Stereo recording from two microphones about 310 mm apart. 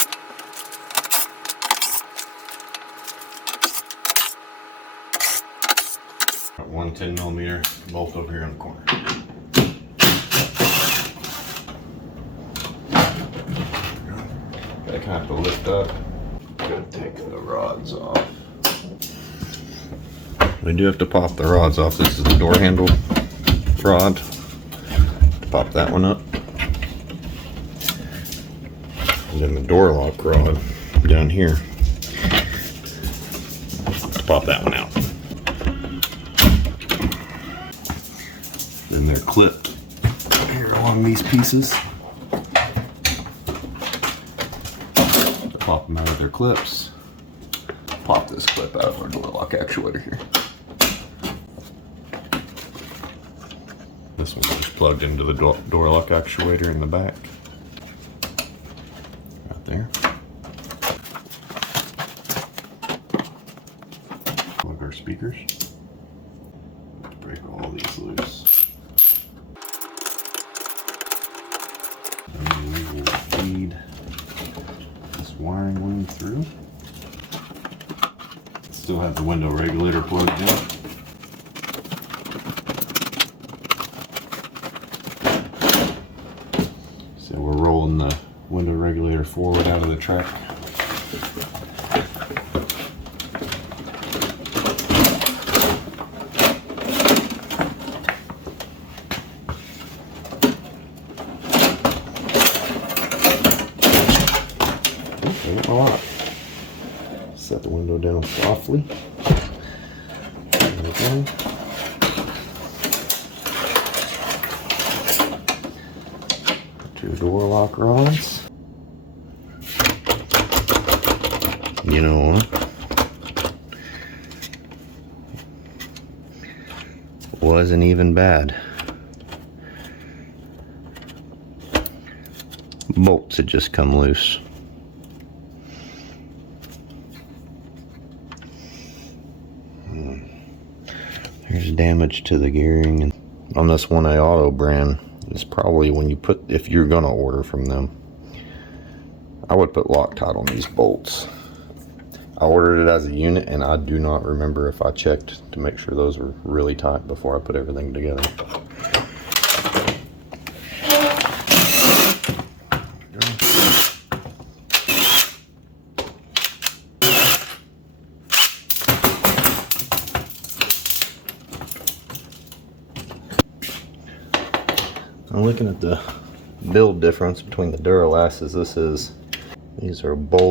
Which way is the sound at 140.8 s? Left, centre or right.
Right.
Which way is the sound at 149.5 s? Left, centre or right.
Centre.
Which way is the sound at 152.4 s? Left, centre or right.
Centre.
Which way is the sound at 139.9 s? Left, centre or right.
Right.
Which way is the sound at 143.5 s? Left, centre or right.
Centre.